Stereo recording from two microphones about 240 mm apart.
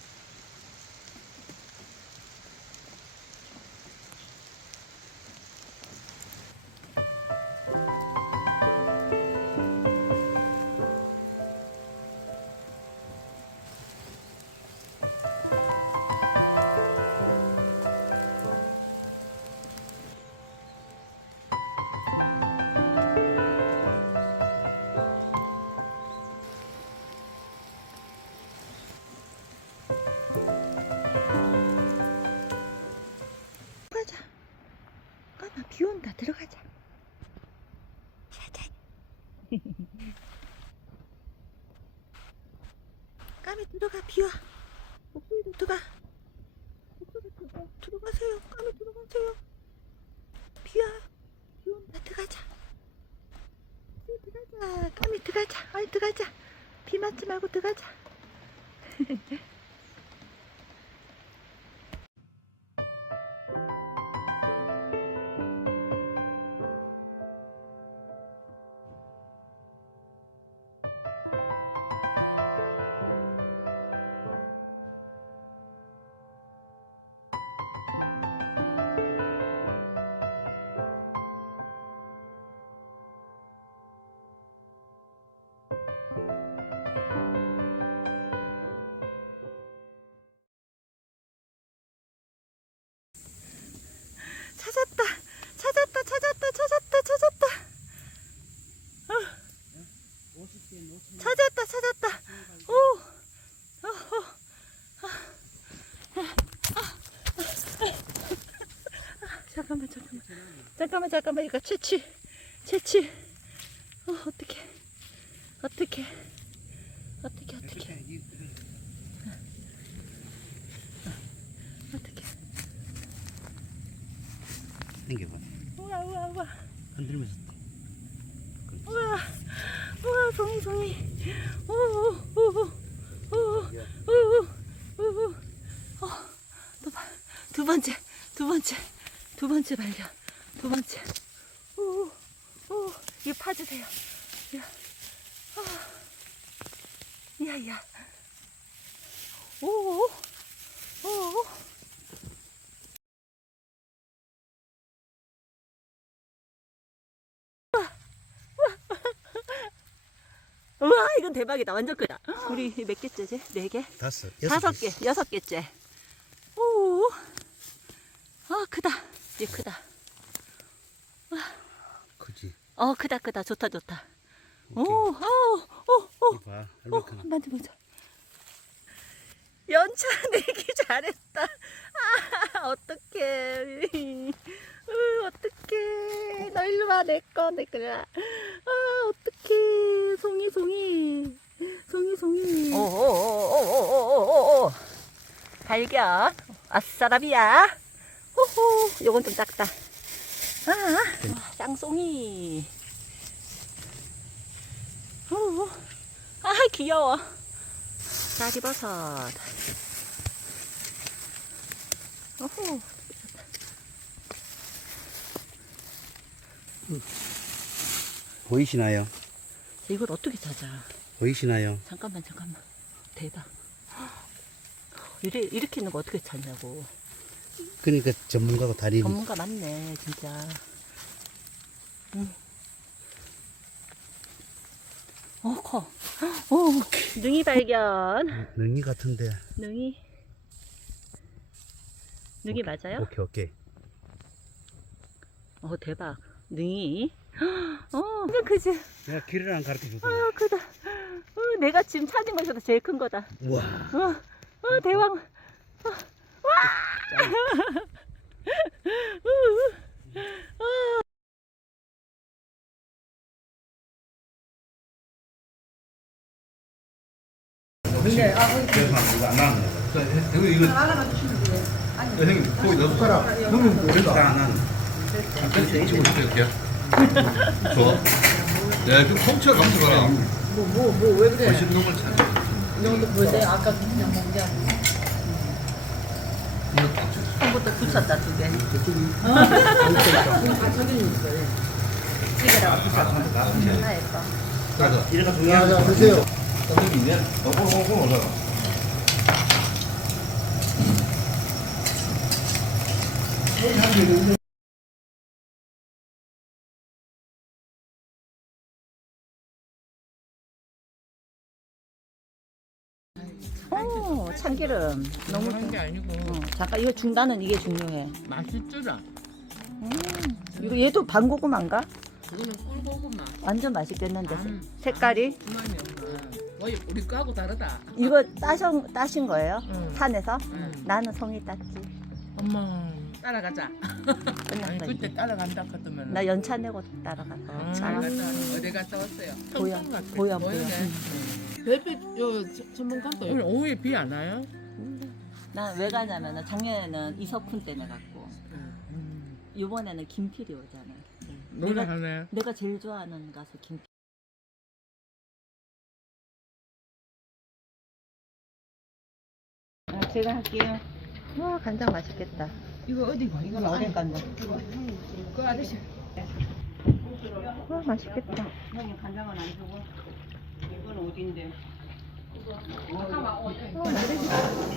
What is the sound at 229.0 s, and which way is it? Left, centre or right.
Speech, centre.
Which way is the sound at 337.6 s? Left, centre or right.
Left.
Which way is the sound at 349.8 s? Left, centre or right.
Right.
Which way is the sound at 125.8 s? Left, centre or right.
Centre.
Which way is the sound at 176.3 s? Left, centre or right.
Left.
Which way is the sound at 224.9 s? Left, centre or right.
Centre.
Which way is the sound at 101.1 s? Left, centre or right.
Centre.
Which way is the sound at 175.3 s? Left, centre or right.
Centre.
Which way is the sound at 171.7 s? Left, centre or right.
Left.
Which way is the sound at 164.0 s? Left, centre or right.
Left.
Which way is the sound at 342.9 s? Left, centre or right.
Left.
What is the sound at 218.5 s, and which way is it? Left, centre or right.
Speech, right.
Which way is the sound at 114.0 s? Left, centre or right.
Centre.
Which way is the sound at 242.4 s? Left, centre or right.
Centre.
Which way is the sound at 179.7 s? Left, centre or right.
Centre.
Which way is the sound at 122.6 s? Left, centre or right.
Centre.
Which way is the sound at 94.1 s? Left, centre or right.
Centre.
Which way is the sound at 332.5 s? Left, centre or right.
Left.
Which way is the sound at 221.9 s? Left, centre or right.
Centre.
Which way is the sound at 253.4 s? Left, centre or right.
Left.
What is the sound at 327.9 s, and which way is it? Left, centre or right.
Speech, centre.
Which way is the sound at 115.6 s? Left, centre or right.
Centre.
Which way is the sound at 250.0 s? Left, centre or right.
Centre.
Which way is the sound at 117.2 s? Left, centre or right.
Centre.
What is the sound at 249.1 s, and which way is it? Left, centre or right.
Speech, left.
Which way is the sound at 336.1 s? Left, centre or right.
Centre.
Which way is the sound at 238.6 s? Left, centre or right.
Right.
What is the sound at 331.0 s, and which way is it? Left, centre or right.
A woman's voice, centre.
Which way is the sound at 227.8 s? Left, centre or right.
Right.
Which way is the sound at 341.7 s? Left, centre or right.
Left.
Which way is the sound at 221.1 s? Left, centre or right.
Right.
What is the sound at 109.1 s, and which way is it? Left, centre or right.
Snake, centre.